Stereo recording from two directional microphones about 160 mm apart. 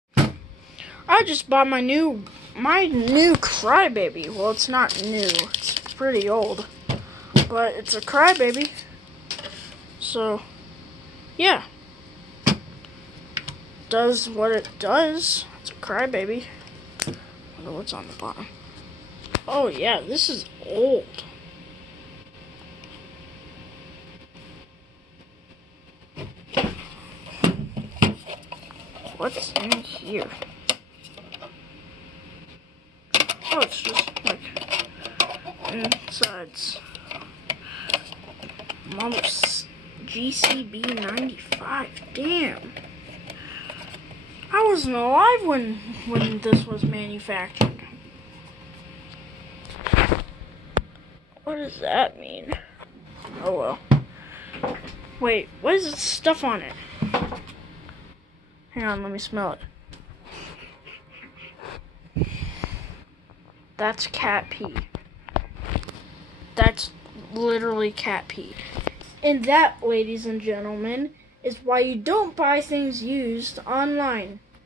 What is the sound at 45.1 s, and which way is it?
Speech, 20° right (ahead or behind).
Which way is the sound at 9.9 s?
10° right (ahead or behind).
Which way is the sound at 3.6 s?
10° right (ahead or behind).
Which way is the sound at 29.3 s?
10° right (ahead or behind).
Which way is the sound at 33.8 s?
45° right (ahead or behind).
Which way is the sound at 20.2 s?
30° right (ahead or behind).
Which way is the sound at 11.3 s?
Centre (ahead or behind).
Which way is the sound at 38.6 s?
25° right (ahead or behind).